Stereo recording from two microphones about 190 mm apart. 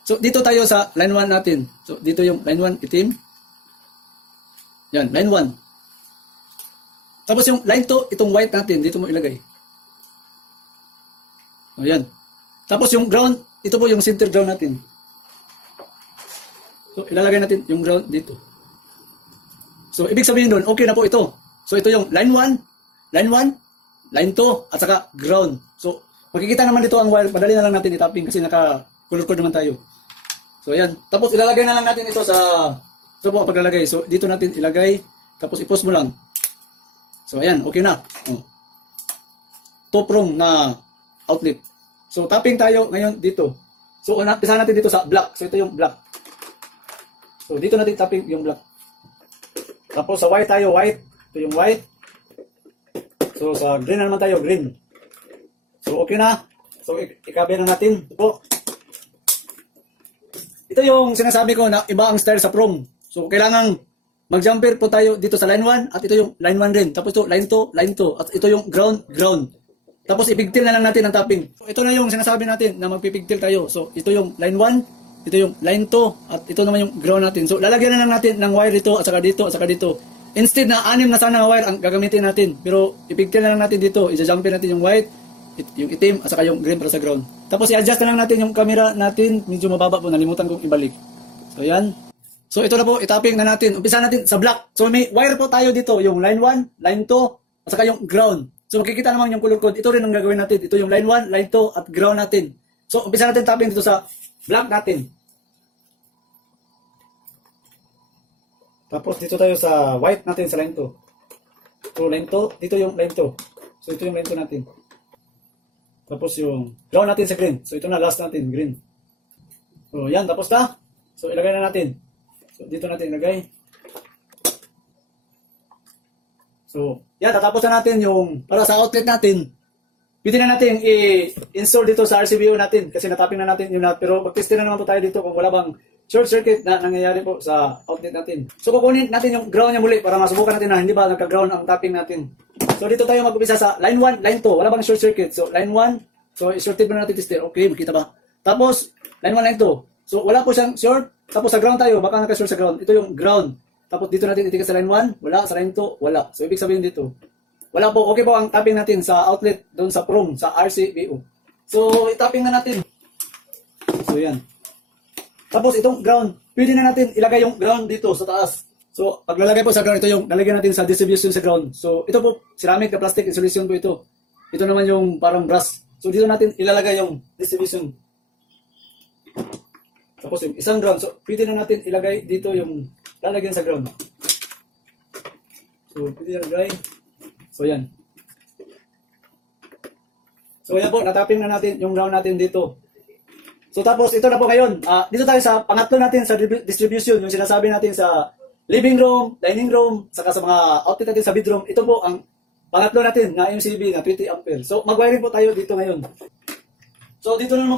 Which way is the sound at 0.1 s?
55° left (ahead or behind).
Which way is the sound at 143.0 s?
55° left (ahead or behind).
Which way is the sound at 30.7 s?
65° left (ahead or behind).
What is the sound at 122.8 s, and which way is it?
Speech, 40° left (ahead or behind).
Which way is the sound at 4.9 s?
60° left (ahead or behind).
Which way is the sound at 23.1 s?
45° left (ahead or behind).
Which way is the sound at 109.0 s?
40° left (ahead or behind).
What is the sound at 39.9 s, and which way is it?
A man's voice, 55° left (ahead or behind).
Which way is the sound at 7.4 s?
55° left (ahead or behind).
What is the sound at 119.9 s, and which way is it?
Speech, 50° left (ahead or behind).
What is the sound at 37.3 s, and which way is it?
A man's voice, 60° left (ahead or behind).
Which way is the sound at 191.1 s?
55° left (ahead or behind).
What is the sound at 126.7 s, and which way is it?
Speech, 55° left (ahead or behind).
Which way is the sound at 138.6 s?
55° left (ahead or behind).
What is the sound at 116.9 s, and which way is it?
Speech, 45° left (ahead or behind).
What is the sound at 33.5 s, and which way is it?
A man's voice, 65° left (ahead or behind).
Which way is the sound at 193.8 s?
55° left (ahead or behind).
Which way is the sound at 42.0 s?
60° left (ahead or behind).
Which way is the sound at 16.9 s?
60° left (ahead or behind).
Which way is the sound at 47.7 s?
50° left (ahead or behind).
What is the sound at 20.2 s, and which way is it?
Speech, 60° left (ahead or behind).